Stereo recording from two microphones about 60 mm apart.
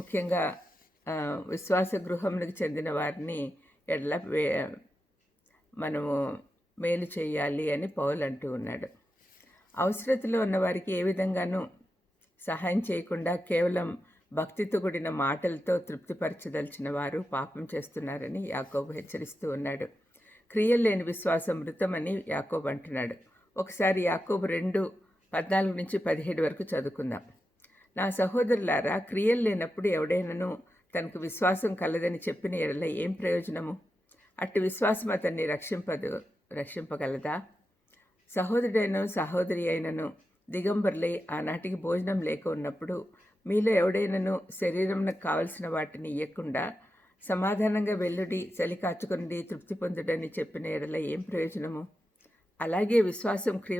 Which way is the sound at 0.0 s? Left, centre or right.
Left.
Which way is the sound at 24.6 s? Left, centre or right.
Left.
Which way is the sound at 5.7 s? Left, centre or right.
Left.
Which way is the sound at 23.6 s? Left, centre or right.
Left.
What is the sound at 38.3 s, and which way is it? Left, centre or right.
Speech, left.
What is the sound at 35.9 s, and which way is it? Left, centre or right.
Speech, left.